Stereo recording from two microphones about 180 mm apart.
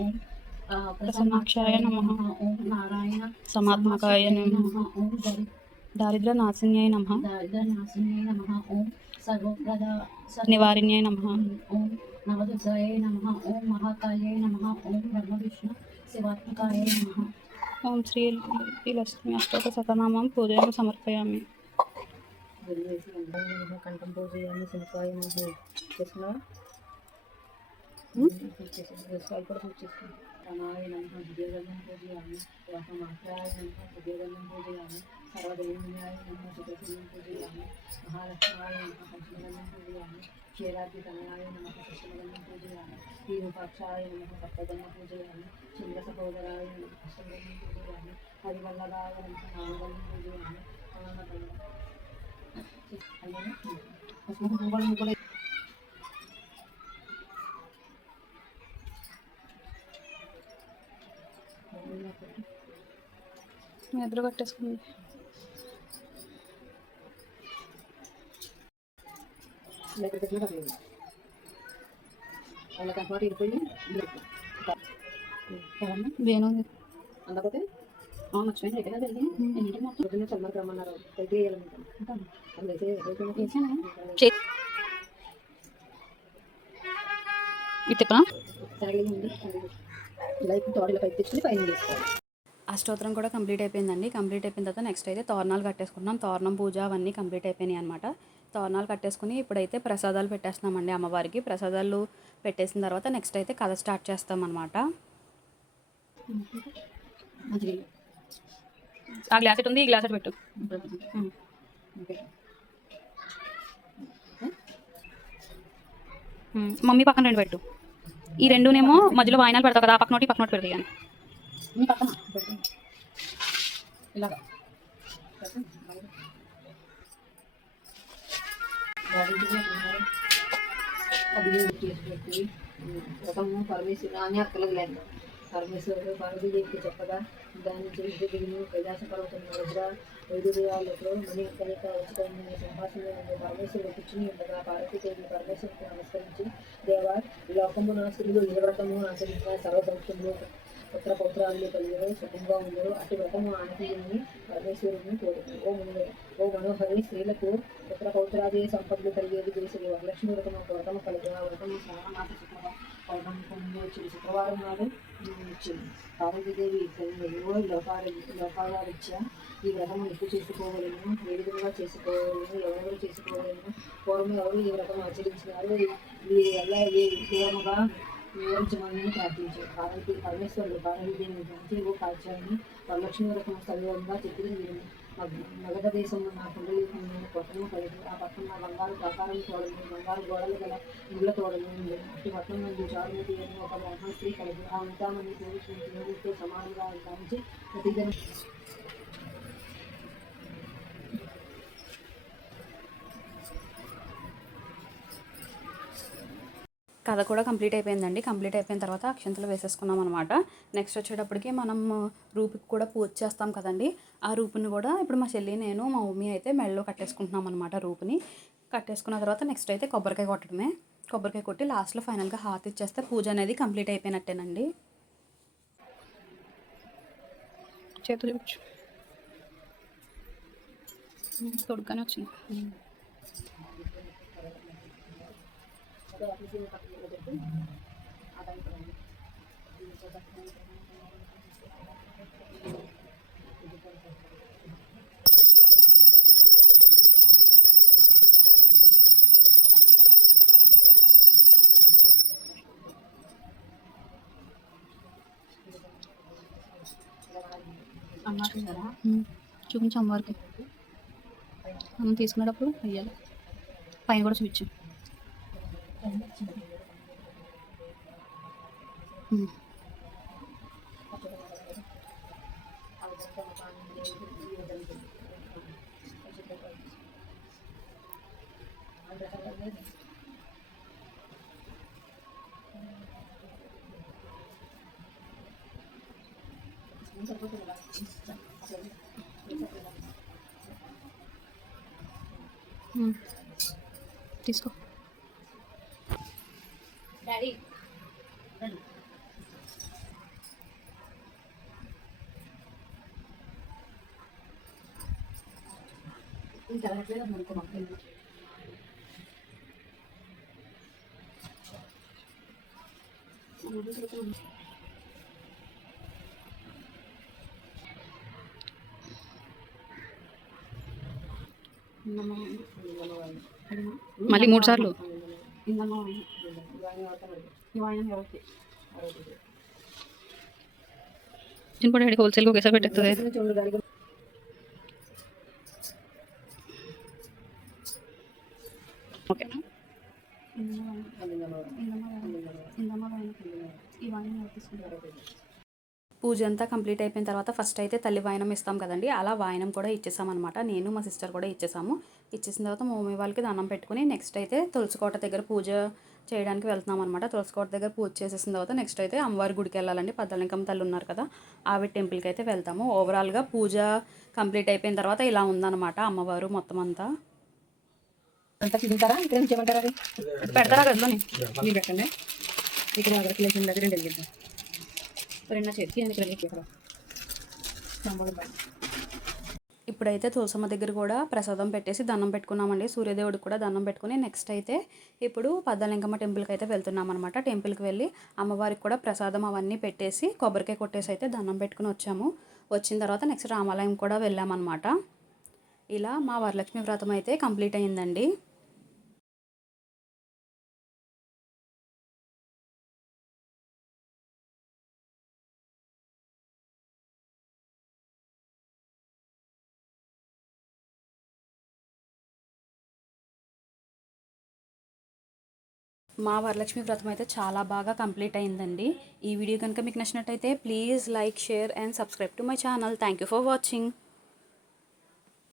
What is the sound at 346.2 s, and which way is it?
Speech, centre (ahead or behind).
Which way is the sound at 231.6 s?
5° left (ahead or behind).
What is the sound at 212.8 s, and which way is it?
A woman's voice, centre (ahead or behind).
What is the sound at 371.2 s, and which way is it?
Speech, 30° left (ahead or behind).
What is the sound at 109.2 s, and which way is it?
Speech, 10° right (ahead or behind).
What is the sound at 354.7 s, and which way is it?
A woman's voice, centre (ahead or behind).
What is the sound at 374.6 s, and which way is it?
Water, 35° left (ahead or behind).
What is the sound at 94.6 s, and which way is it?
Speech, centre (ahead or behind).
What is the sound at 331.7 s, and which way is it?
Speech, 5° left (ahead or behind).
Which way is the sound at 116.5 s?
15° right (ahead or behind).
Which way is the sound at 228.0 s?
10° left (ahead or behind).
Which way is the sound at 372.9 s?
35° left (ahead or behind).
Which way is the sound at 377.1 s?
70° left (ahead or behind).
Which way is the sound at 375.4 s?
50° right (ahead or behind).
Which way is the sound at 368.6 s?
10° left (ahead or behind).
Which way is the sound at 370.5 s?
10° right (ahead or behind).